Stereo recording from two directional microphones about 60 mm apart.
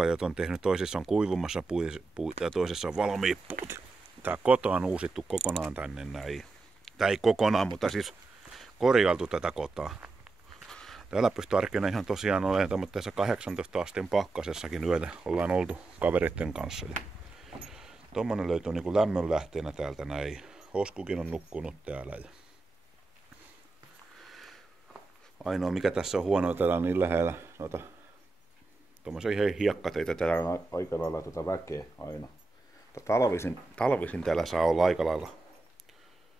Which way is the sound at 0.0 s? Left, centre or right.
Centre.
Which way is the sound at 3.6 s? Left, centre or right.
Right.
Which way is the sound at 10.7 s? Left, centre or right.
Centre.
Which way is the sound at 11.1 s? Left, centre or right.
Centre.